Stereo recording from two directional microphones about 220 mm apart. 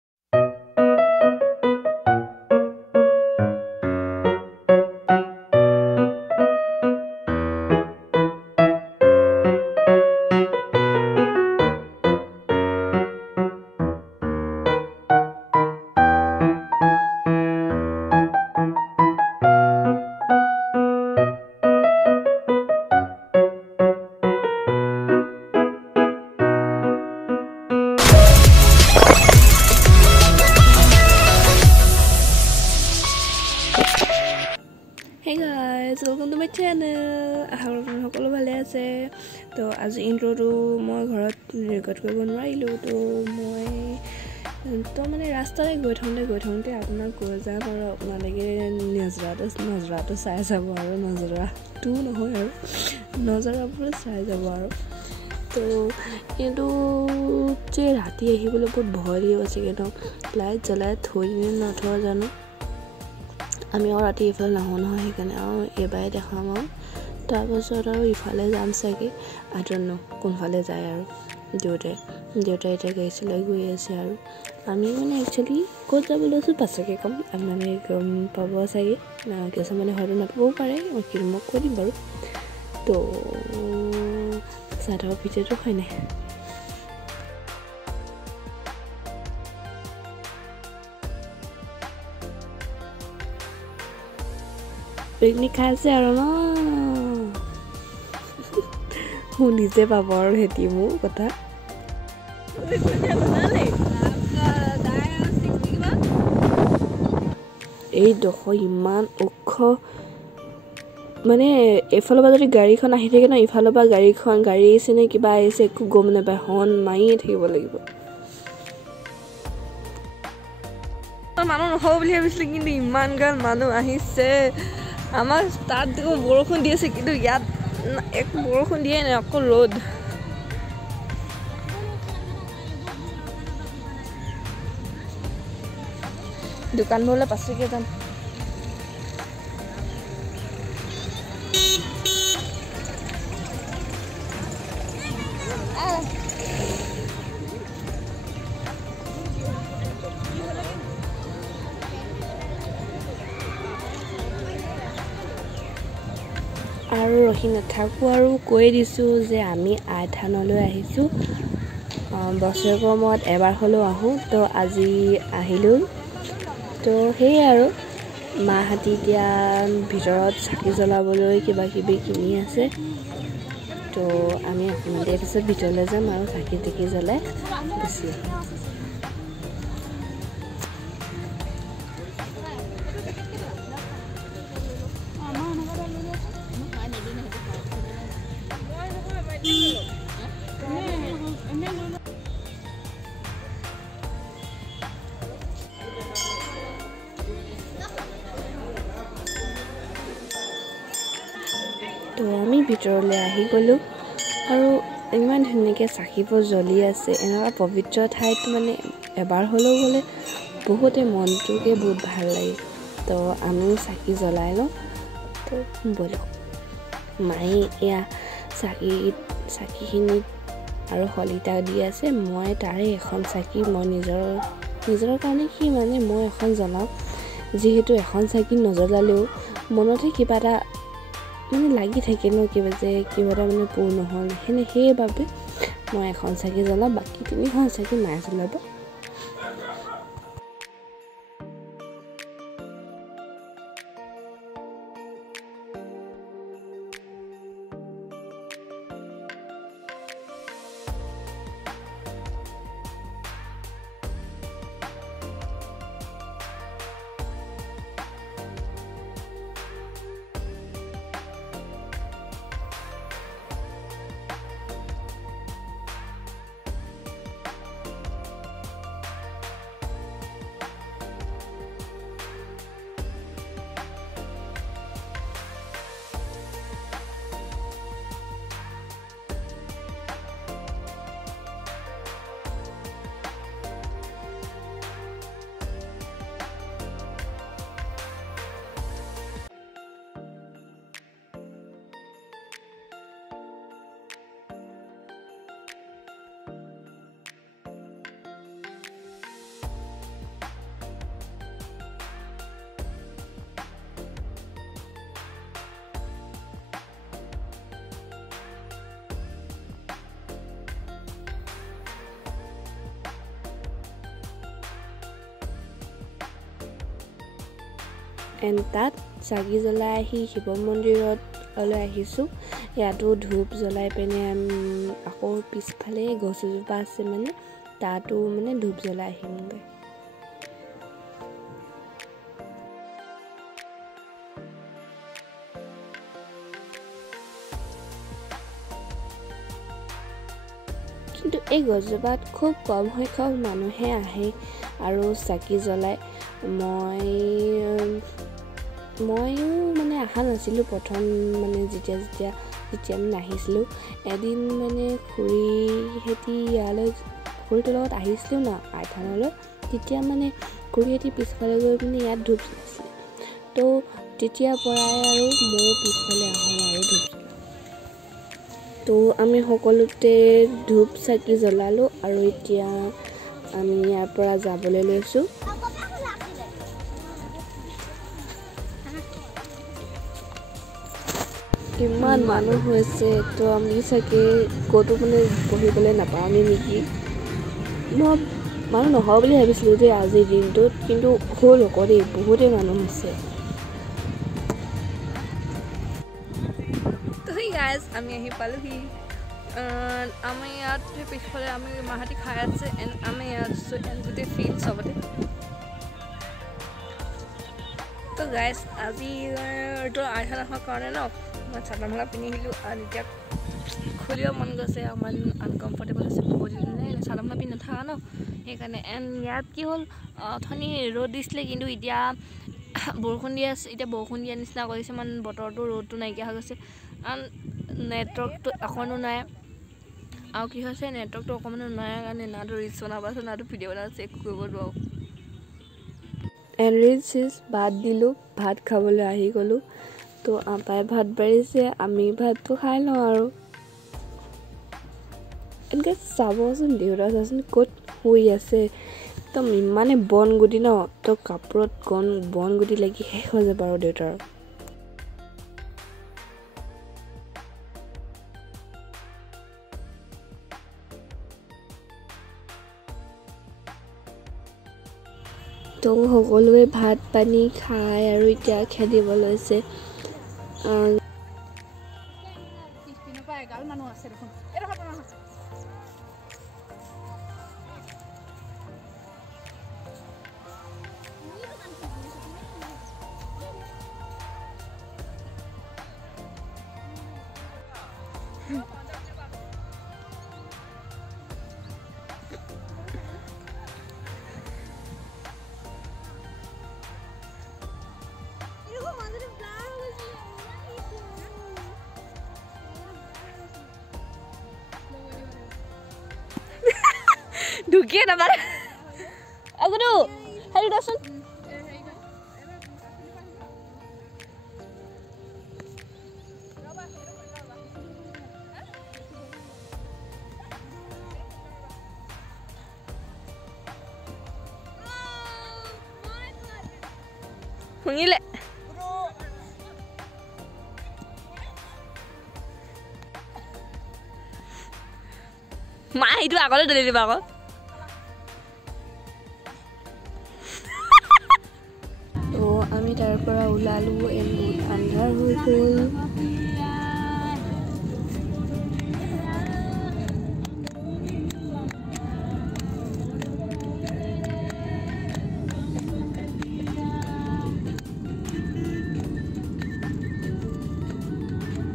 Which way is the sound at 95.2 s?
25° right (ahead or behind).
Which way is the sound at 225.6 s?
20° right (ahead or behind).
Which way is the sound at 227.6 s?
20° right (ahead or behind).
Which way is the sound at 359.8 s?
20° right (ahead or behind).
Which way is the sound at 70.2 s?
30° right (ahead or behind).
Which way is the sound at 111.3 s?
25° right (ahead or behind).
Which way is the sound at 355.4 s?
20° right (ahead or behind).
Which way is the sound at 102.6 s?
Centre (ahead or behind).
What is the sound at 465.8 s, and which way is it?
Speech, 30° right (ahead or behind).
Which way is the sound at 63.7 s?
30° right (ahead or behind).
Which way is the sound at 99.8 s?
25° right (ahead or behind).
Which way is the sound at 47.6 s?
Centre (ahead or behind).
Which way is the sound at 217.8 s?
25° right (ahead or behind).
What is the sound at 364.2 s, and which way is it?
Speech, 20° right (ahead or behind).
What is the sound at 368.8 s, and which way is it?
Speech, 30° right (ahead or behind).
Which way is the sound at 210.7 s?
25° right (ahead or behind).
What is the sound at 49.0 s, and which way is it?
Speech, 30° right (ahead or behind).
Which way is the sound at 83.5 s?
Centre (ahead or behind).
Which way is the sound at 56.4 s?
25° right (ahead or behind).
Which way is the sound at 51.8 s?
30° right (ahead or behind).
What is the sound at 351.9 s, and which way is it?
Speech, 20° right (ahead or behind).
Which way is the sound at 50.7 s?
Centre (ahead or behind).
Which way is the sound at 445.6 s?
20° right (ahead or behind).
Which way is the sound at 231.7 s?
25° right (ahead or behind).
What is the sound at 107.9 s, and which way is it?
A woman's voice, 25° right (ahead or behind).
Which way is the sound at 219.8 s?
25° right (ahead or behind).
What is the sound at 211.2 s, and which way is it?
Speech, centre (ahead or behind).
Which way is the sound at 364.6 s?
Centre (ahead or behind).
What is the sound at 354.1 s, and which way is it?
Speech, 20° right (ahead or behind).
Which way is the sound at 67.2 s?
30° right (ahead or behind).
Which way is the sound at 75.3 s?
30° right (ahead or behind).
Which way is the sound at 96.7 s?
30° right (ahead or behind).